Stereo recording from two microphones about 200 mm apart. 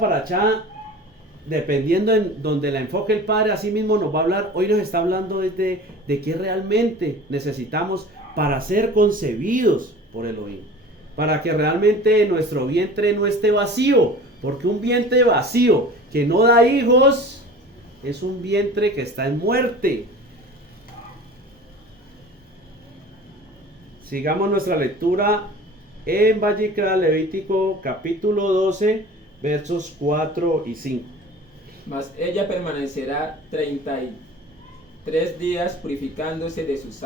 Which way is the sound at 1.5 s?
45° right (ahead or behind).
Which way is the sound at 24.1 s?
45° right (ahead or behind).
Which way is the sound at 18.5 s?
55° right (ahead or behind).